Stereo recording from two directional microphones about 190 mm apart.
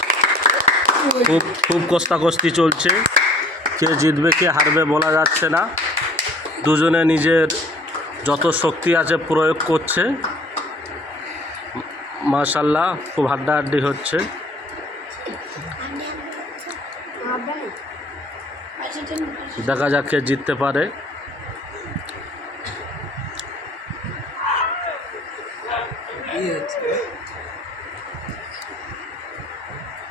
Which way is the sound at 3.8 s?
15° right (ahead or behind).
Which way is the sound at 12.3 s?
10° right (ahead or behind).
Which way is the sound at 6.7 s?
10° right (ahead or behind).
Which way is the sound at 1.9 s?
5° right (ahead or behind).